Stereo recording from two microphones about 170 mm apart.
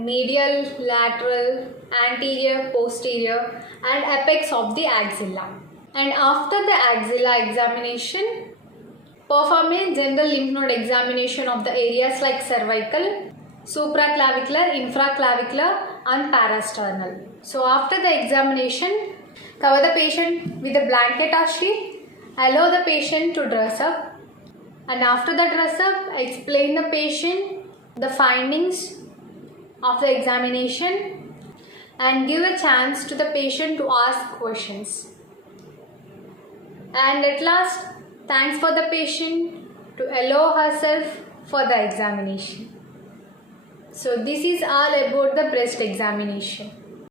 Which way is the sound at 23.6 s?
30° left (ahead or behind).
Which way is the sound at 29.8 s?
30° left (ahead or behind).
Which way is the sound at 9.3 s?
30° left (ahead or behind).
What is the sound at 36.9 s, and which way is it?
A woman's voice, 25° left (ahead or behind).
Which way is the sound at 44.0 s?
30° left (ahead or behind).